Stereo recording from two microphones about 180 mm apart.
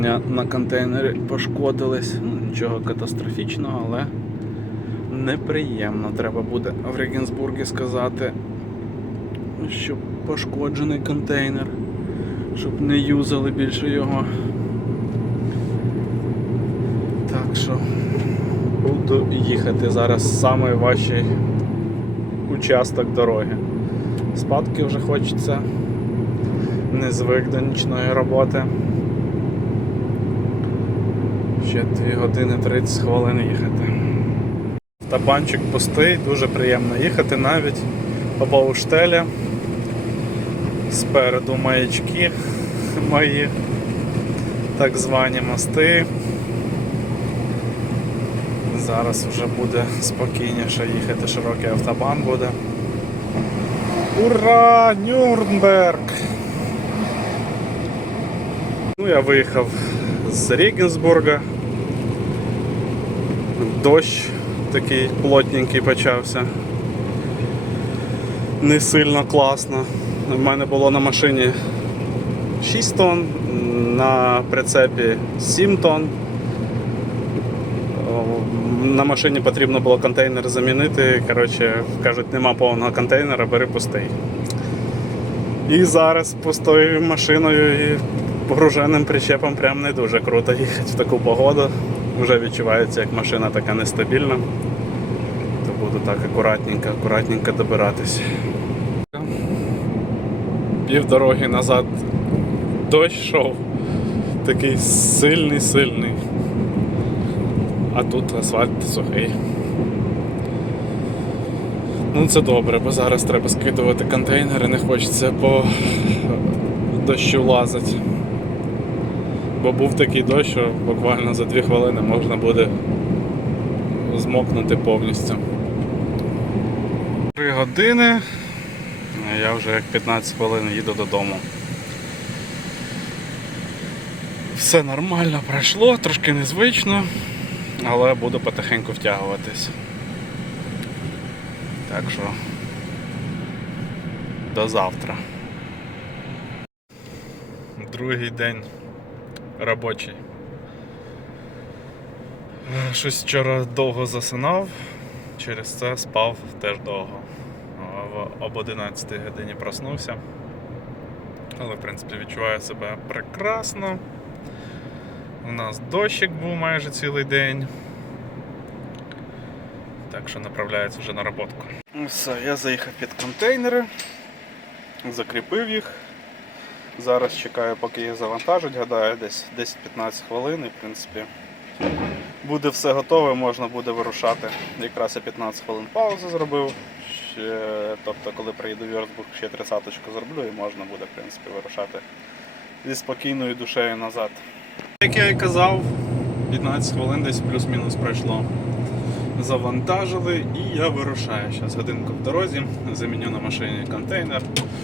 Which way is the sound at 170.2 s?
10° right (ahead or behind).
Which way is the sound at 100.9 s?
30° right (ahead or behind).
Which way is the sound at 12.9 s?
10° right (ahead or behind).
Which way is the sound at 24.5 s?
20° right (ahead or behind).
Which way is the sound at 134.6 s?
25° right (ahead or behind).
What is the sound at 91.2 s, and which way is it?
Speech, 15° right (ahead or behind).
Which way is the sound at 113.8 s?
35° right (ahead or behind).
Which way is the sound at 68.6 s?
15° right (ahead or behind).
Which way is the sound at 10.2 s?
20° right (ahead or behind).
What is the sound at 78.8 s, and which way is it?
Speech, 25° right (ahead or behind).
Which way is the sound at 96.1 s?
15° right (ahead or behind).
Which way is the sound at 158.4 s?
10° right (ahead or behind).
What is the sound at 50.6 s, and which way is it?
Speech, 15° right (ahead or behind).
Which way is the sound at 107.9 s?
30° right (ahead or behind).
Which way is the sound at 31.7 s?
20° right (ahead or behind).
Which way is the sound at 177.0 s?
10° right (ahead or behind).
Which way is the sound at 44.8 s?
15° right (ahead or behind).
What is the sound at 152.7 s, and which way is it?
Speech, 10° right (ahead or behind).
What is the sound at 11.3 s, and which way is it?
Speech, 15° right (ahead or behind).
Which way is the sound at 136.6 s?
30° right (ahead or behind).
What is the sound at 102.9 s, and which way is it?
Speech, 30° right (ahead or behind).